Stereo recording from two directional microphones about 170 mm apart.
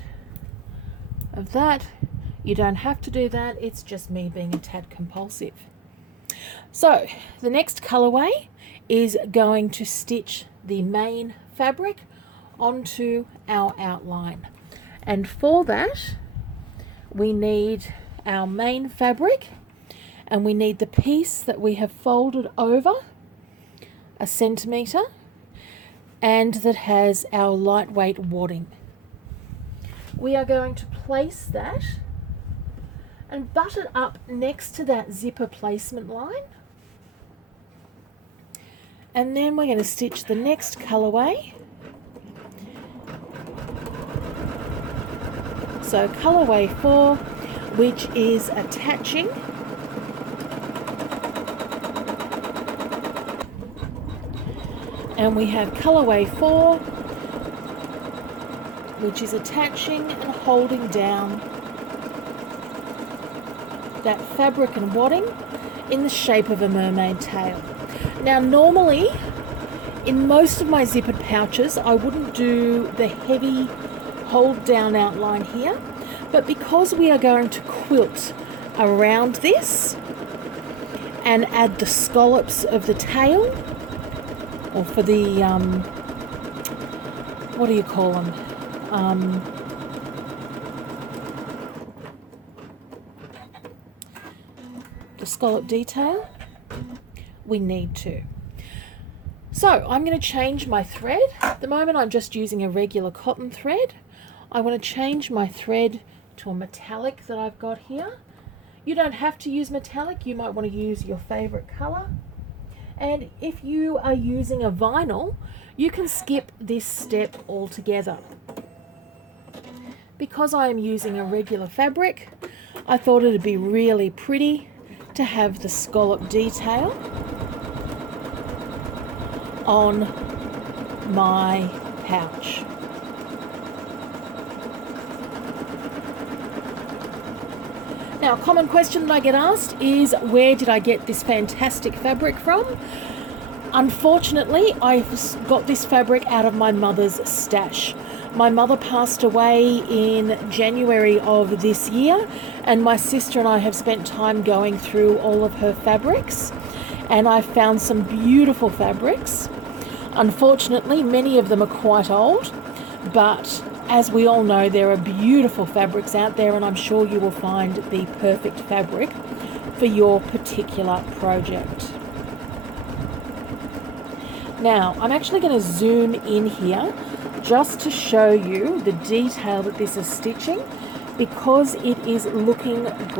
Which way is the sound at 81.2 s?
60° right (ahead or behind).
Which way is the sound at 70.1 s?
50° right (ahead or behind).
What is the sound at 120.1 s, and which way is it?
A woman's voice, 50° right (ahead or behind).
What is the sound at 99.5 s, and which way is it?
A woman's voice, 55° right (ahead or behind).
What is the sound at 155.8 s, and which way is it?
Speech, 45° right (ahead or behind).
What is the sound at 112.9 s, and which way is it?
A woman's voice, 40° right (ahead or behind).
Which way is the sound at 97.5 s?
60° right (ahead or behind).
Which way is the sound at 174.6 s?
40° right (ahead or behind).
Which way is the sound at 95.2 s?
60° right (ahead or behind).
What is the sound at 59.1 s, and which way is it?
Speech, 60° right (ahead or behind).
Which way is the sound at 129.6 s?
55° right (ahead or behind).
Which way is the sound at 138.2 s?
60° right (ahead or behind).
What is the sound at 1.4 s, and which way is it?
A woman's voice, 50° right (ahead or behind).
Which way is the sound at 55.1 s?
50° right (ahead or behind).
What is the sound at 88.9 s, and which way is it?
A woman's voice, 60° right (ahead or behind).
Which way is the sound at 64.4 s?
60° right (ahead or behind).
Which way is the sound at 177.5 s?
10° right (ahead or behind).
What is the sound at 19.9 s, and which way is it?
A woman's voice, 45° right (ahead or behind).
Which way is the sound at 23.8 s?
50° right (ahead or behind).